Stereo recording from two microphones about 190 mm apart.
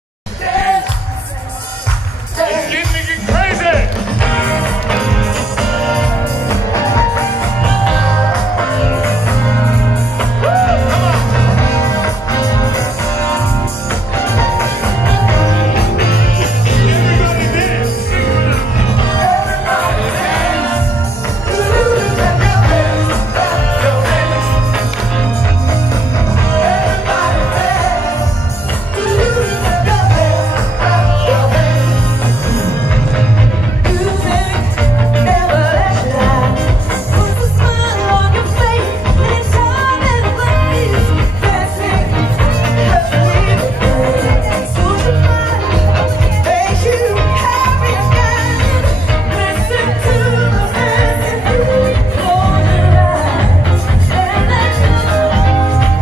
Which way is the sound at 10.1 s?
Centre (ahead or behind).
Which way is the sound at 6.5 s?
15° left (ahead or behind).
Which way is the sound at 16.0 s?
45° left (ahead or behind).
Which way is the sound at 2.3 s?
5° left (ahead or behind).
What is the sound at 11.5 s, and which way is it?
Music, 15° left (ahead or behind).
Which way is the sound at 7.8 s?
5° left (ahead or behind).